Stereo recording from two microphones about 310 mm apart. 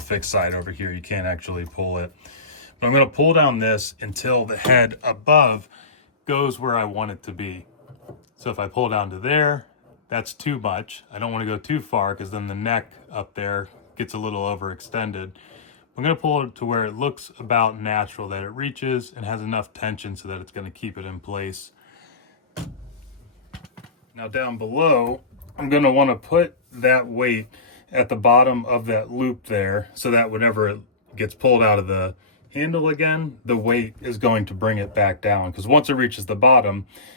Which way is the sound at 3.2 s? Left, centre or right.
Left.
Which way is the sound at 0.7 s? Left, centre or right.
Left.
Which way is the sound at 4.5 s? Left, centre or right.
Left.